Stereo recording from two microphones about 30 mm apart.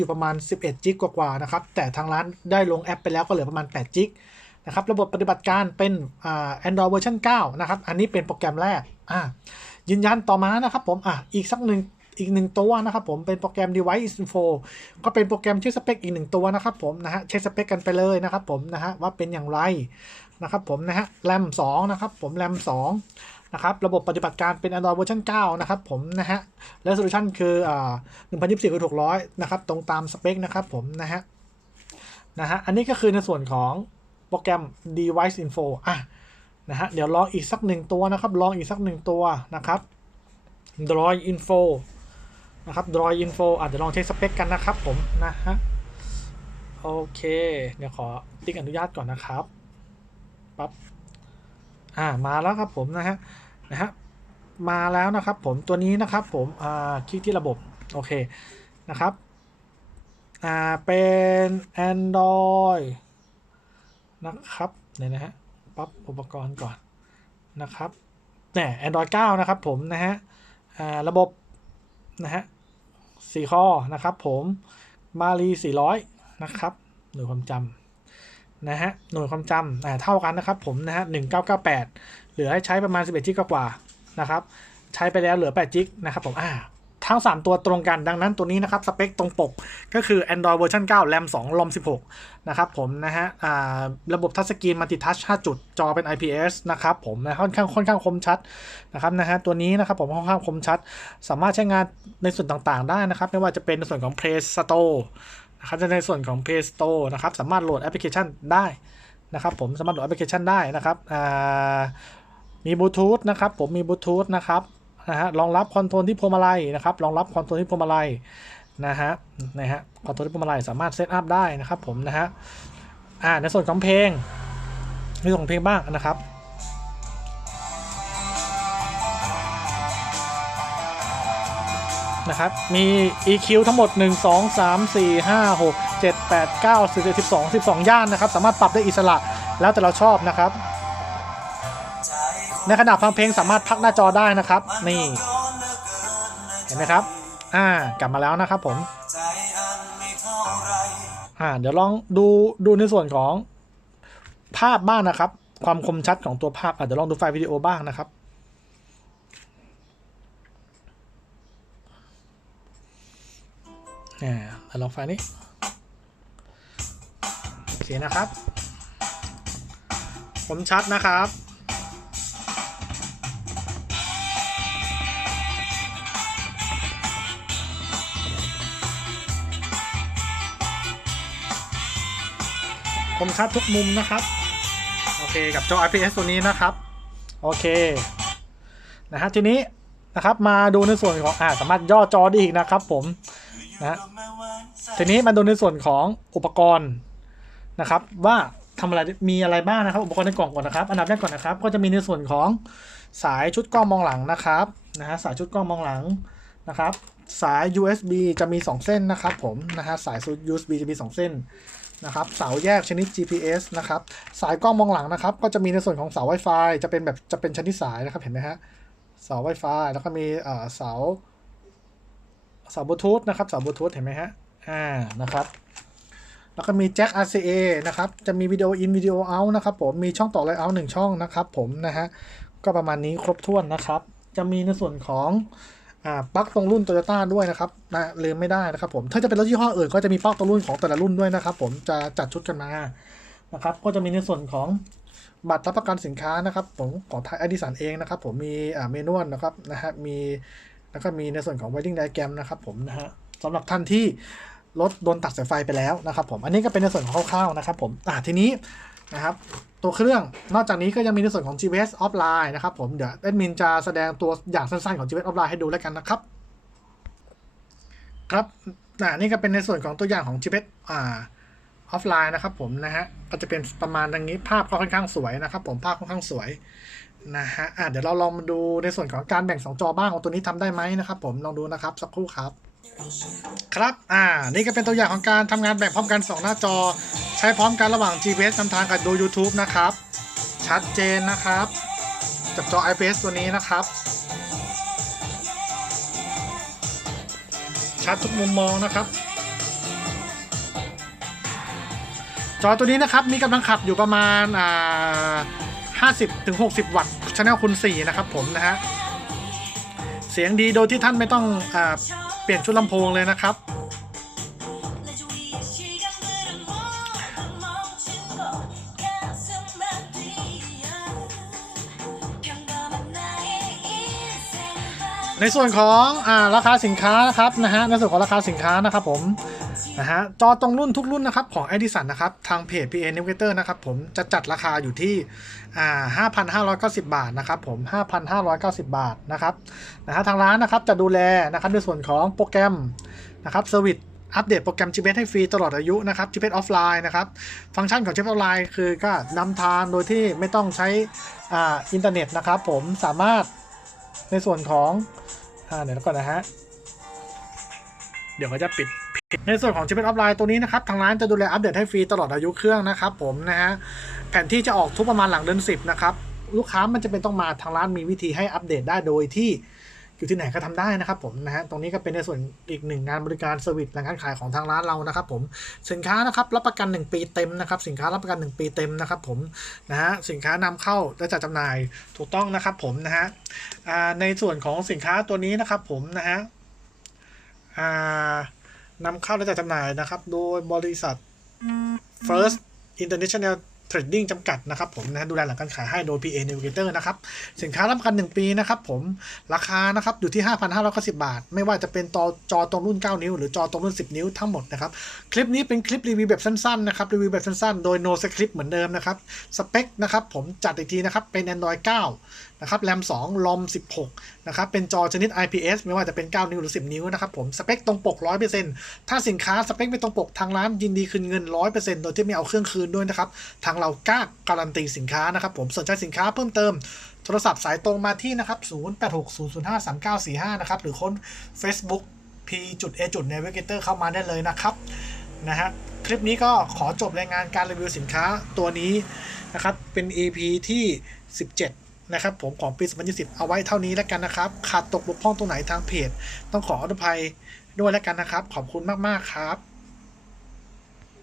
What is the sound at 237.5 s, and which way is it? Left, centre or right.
A man's voice, centre.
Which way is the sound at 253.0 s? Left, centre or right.
Right.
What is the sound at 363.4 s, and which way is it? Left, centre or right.
Speech, centre.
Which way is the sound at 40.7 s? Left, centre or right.
Left.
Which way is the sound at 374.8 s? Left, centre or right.
Centre.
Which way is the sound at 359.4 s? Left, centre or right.
Left.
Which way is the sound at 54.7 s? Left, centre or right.
Left.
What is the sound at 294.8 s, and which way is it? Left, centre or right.
Music, right.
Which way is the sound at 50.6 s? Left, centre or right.
Left.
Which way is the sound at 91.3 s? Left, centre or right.
Centre.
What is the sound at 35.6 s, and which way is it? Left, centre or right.
Speech, centre.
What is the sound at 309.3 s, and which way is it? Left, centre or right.
Music, left.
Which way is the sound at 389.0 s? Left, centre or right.
Centre.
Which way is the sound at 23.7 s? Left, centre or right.
Centre.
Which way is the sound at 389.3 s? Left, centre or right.
Centre.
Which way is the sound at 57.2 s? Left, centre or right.
Centre.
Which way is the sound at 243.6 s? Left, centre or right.
Right.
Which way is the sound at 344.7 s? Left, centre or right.
Centre.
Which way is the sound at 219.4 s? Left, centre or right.
Centre.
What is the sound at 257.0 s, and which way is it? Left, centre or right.
A man's voice, centre.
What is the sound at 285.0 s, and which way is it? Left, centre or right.
Speech, centre.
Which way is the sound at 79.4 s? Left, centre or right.
Left.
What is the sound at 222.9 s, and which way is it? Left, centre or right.
Speech, centre.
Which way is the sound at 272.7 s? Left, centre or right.
Left.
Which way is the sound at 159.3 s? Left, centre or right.
Right.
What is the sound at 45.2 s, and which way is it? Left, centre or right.
Speech, left.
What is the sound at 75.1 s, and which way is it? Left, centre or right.
Speech, left.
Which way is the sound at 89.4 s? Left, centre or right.
Left.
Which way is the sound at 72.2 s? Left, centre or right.
Left.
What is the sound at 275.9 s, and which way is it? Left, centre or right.
Speech, centre.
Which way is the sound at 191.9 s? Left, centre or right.
Centre.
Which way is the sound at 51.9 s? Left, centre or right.
Left.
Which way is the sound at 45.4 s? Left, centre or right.
Centre.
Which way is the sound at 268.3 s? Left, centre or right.
Left.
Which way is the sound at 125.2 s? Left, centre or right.
Centre.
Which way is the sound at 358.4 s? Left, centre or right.
Right.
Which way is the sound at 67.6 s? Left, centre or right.
Left.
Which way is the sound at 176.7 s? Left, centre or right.
Right.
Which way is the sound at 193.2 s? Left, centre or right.
Centre.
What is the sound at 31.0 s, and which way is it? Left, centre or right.
Speech, centre.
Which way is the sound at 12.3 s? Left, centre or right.
Left.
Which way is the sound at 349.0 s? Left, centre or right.
Centre.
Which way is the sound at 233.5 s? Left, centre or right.
Centre.